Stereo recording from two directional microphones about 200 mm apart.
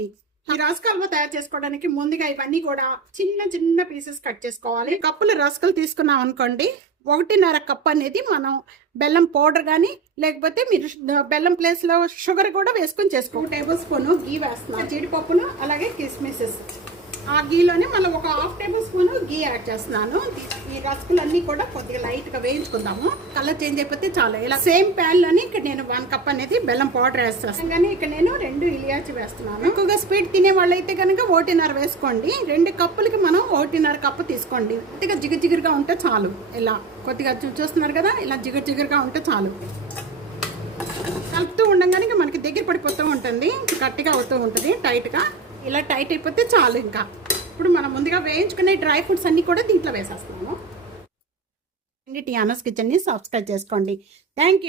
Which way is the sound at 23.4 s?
50° right (ahead or behind).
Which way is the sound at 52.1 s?
45° right (ahead or behind).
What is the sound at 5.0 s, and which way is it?
Speech, 55° right (ahead or behind).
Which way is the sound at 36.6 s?
55° right (ahead or behind).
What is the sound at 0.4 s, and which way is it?
Speech, 55° right (ahead or behind).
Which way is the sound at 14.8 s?
40° right (ahead or behind).